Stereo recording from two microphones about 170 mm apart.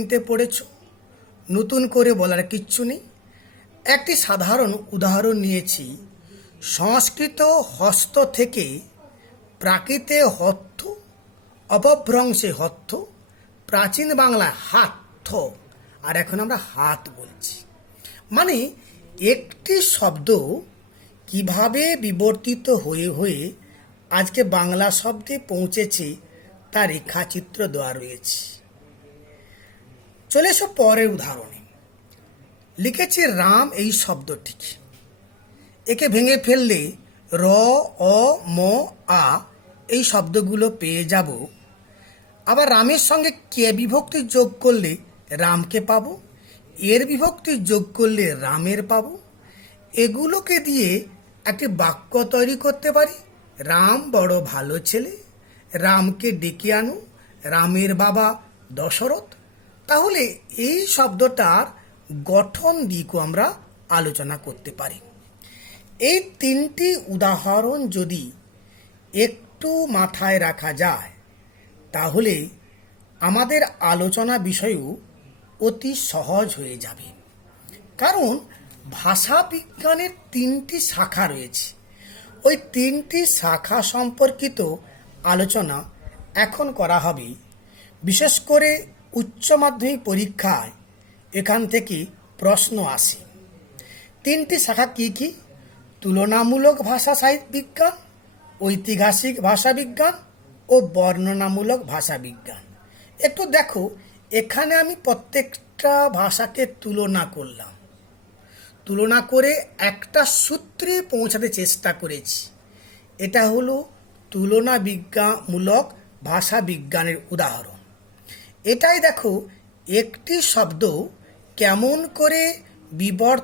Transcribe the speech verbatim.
চিনতে পড়েছ, নতুন করে বলার কিচ্ছু নেই। একটি সাধারণ উদাহরণ নিয়েছি, সংস্কৃত হস্ত থেকে প্রাকৃতে হত্থ, অপভ্রংশে হত্থ, প্রাচীন বাংলায় হাত, আর এখন আমরা হাত বলছি। মানে একটি শব্দ কিভাবে বিবর্তিত হয়ে হয়ে আজকে বাংলা শব্দে পৌঁছেছে তার রেখাচিত্র দেওয়া রয়েছে। চলে এসো পরের উদাহরণে। লিখেছে রাম এই শব্দটি, একে ভেঙে ফেললে র, অ, ম, আ এই শব্দগুলো পেয়ে যাব। আবার রামের সঙ্গে কে বিভক্তি যোগ করলে রামকে পাবো, এর বিভক্তি যোগ করলে রামের পাবো। এগুলোকে দিয়ে একটি বাক্য তৈরি করতে পারি। রাম বড় ভালো ছেলে, রামকে ডেকে আনো, রামের বাবা দশরথ। তাহলে এই শব্দটার গঠন দিকও আমরা আলোচনা করতে পারি। এই তিনটি উদাহরণ যদি একটু মাথায় রাখা যায় তাহলে আমাদের আলোচনা বিষয়ও অতি সহজ হয়ে যাবে। কারণ ভাষা বিজ্ঞানের তিনটি শাখা রয়েছে, ওই তিনটি শাখা সম্পর্কিত আলোচনা এখন করা হবে। বিশেষ করে উচ্চ মাধ্যমিক পরীক্ষায় এখান থেকে প্রশ্ন আসে। তিনটি শাখা কি কি? তুলনামূলক ভাষা সাহিত্য বিজ্ঞান, ঐতিহাসিক ভাষা বিজ্ঞান ও বর্ণনামূলক ভাষা বিজ্ঞান। একটু দেখো, এখানে আমি প্রত্যেকটা ভাষাকে তুলনা করলাম, তুলনা করে একটা সূত্রে পৌঁছাতে চেষ্টা করেছি। এটা হলো তুলনা বিজ্ঞানমূলক ভাষা বিজ্ঞানের উদাহরণ। এটাই দেখো একটি শব্দ কেমন করে বিবর্তন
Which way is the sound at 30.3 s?
60° left (ahead or behind).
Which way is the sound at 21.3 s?
55° left (ahead or behind).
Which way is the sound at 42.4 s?
65° left (ahead or behind).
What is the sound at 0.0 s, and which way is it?
A man's voice, 65° left (ahead or behind).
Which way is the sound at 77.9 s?
60° left (ahead or behind).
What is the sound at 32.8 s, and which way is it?
Speech, 65° left (ahead or behind).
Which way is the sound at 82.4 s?
50° left (ahead or behind).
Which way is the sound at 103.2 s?
55° left (ahead or behind).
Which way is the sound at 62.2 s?
65° left (ahead or behind).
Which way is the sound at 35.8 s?
70° left (ahead or behind).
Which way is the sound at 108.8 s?
60° left (ahead or behind).